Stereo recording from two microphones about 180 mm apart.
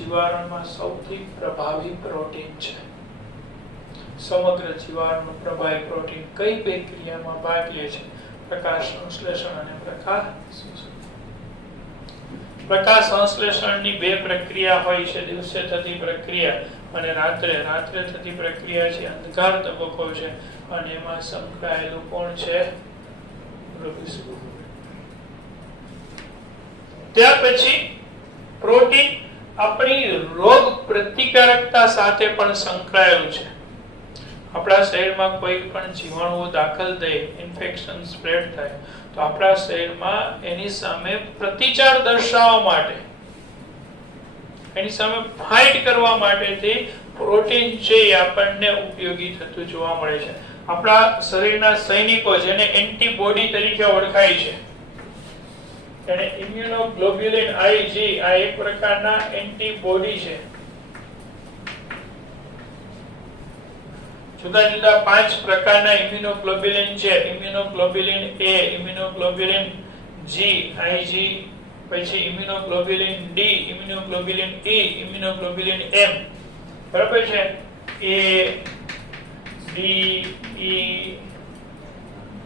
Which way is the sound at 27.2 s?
20° right (ahead or behind).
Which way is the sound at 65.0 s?
10° right (ahead or behind).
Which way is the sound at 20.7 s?
25° right (ahead or behind).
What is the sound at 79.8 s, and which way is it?
Speech, 15° right (ahead or behind).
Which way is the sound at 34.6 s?
Centre (ahead or behind).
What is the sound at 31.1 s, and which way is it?
Speech, 5° left (ahead or behind).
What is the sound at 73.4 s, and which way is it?
Speech, 10° right (ahead or behind).